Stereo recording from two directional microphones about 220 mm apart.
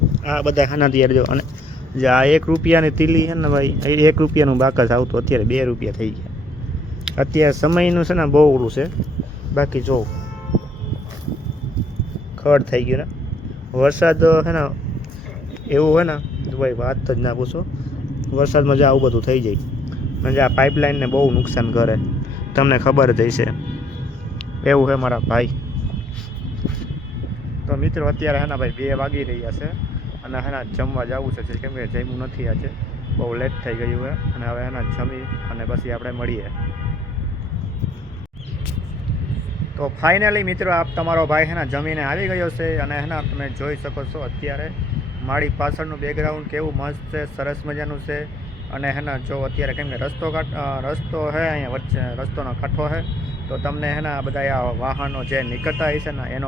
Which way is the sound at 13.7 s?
5° right (ahead or behind).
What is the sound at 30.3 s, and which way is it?
Speech, 5° right (ahead or behind).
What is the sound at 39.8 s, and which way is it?
Speech, 15° right (ahead or behind).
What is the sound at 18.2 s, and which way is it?
Speech, 35° left (ahead or behind).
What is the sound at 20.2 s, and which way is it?
Speech, 5° left (ahead or behind).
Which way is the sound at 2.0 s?
Centre (ahead or behind).